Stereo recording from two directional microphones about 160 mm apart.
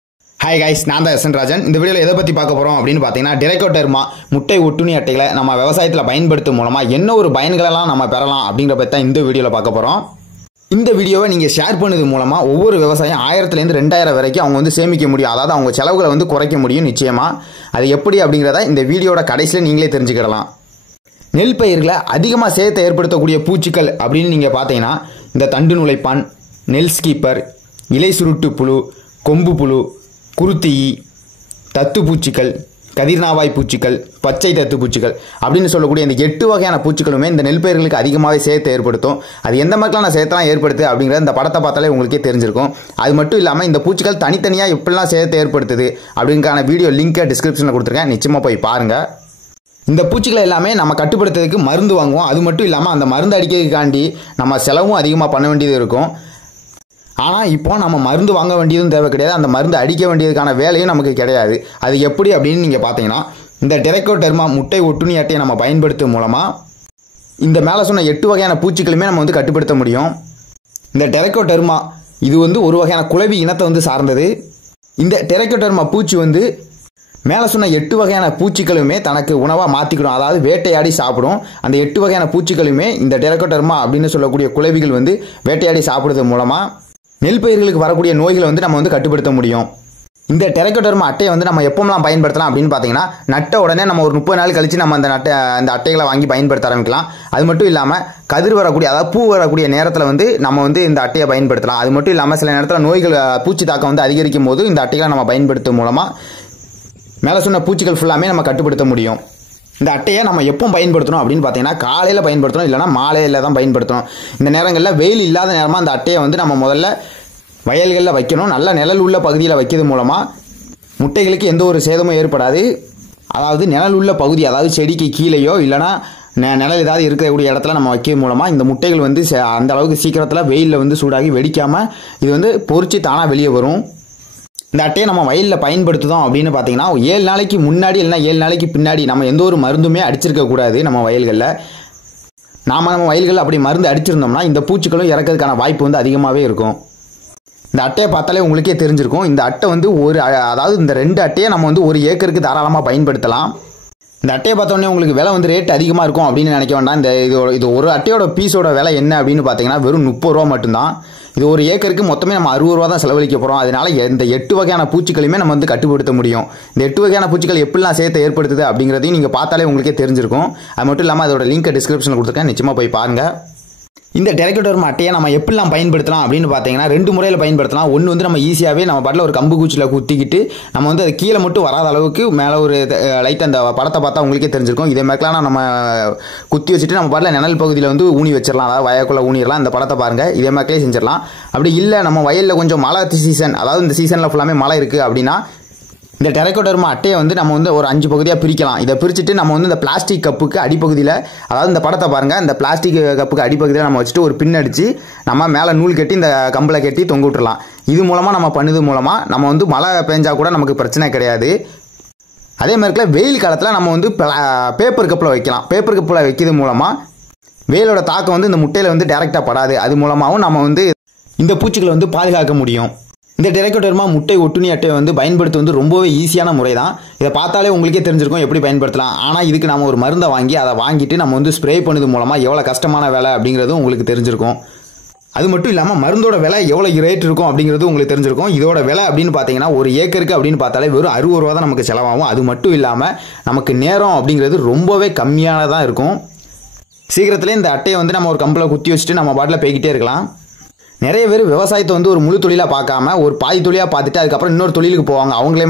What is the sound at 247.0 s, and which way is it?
Speech, 45° left (ahead or behind).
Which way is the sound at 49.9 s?
40° left (ahead or behind).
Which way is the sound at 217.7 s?
25° left (ahead or behind).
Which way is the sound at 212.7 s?
25° left (ahead or behind).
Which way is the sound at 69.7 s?
20° left (ahead or behind).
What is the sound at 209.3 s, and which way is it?
Speech, 20° left (ahead or behind).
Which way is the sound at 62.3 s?
50° left (ahead or behind).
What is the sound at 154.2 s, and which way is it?
A man's voice, 45° left (ahead or behind).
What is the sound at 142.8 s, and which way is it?
A man's voice, 25° left (ahead or behind).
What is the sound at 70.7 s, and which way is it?
A man's voice, 45° left (ahead or behind).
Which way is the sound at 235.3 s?
45° left (ahead or behind).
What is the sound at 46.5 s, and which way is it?
A man's voice, 25° left (ahead or behind).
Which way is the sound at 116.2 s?
30° left (ahead or behind).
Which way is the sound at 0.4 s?
55° left (ahead or behind).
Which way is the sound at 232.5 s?
40° left (ahead or behind).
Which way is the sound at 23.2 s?
45° left (ahead or behind).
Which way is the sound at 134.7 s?
50° left (ahead or behind).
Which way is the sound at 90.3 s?
40° left (ahead or behind).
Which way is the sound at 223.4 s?
50° left (ahead or behind).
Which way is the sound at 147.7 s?
40° left (ahead or behind).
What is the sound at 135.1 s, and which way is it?
Speech, 35° left (ahead or behind).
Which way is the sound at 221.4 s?
45° left (ahead or behind).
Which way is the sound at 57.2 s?
50° left (ahead or behind).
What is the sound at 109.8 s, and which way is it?
Speech, 50° left (ahead or behind).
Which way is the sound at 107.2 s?
40° left (ahead or behind).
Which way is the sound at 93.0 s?
20° left (ahead or behind).